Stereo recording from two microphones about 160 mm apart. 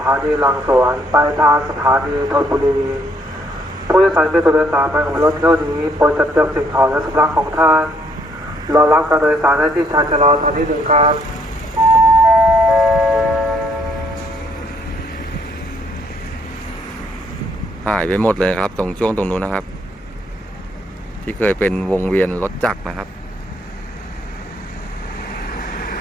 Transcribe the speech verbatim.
สถานีลังสวนไปทางสถานีธนบุรีผู้โดยสารเป็นตัวโดยสารไปของรถเที่ยวนี้โปรดจัดเตรียมสิ่งของและสำรับของท่านรอรับการโดยสารได้ที่ชานชะลอตอนนี้หนึ่งครับหายไปหมดเลยครับตรงช่วงตรงนู้นนะครับที่เคยเป็นวงเวียนรถจักรนะครับ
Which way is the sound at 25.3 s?
65° left (ahead or behind).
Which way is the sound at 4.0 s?
5° right (ahead or behind).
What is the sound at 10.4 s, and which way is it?
Speech, 45° right (ahead or behind).